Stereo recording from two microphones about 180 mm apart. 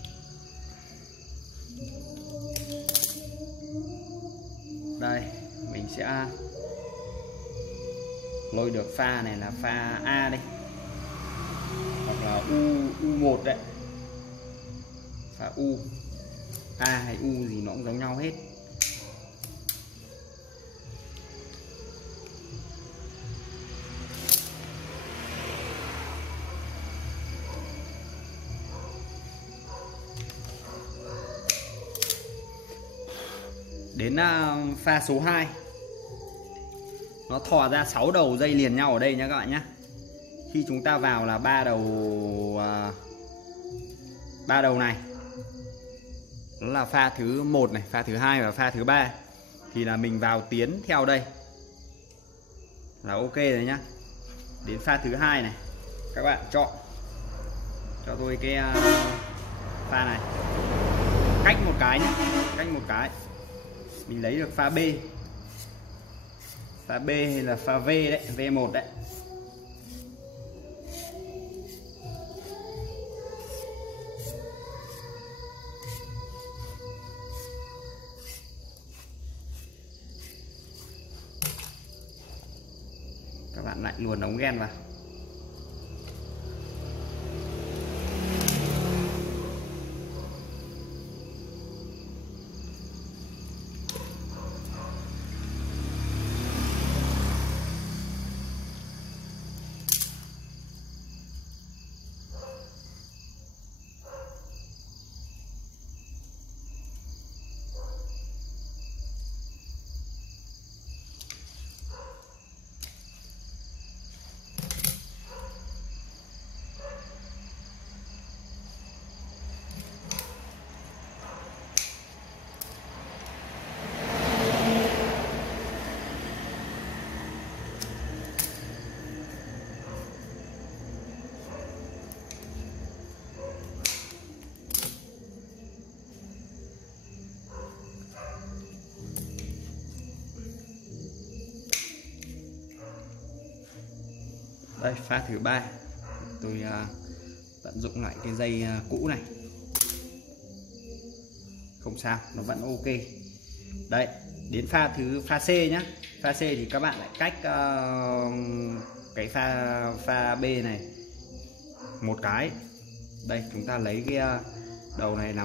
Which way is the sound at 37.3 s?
60° left (ahead or behind).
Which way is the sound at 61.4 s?
65° left (ahead or behind).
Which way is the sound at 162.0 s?
65° left (ahead or behind).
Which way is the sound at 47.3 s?
65° left (ahead or behind).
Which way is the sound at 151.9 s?
55° left (ahead or behind).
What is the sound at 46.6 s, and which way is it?
Cricket, 70° left (ahead or behind).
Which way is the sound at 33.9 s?
65° left (ahead or behind).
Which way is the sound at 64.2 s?
60° left (ahead or behind).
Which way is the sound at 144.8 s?
60° left (ahead or behind).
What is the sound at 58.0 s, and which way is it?
Speech, 60° left (ahead or behind).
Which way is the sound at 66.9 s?
60° left (ahead or behind).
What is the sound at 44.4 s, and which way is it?
Speech, 65° left (ahead or behind).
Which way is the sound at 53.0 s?
70° left (ahead or behind).